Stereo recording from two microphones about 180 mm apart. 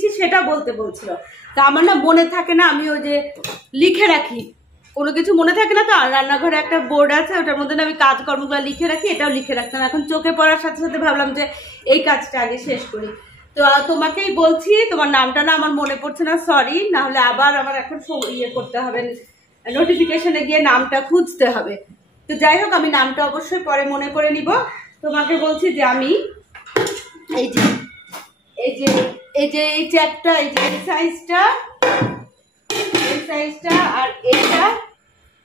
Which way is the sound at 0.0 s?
10° left (ahead or behind).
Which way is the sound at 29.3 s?
5° left (ahead or behind).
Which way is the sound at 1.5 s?
20° left (ahead or behind).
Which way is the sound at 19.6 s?
10° left (ahead or behind).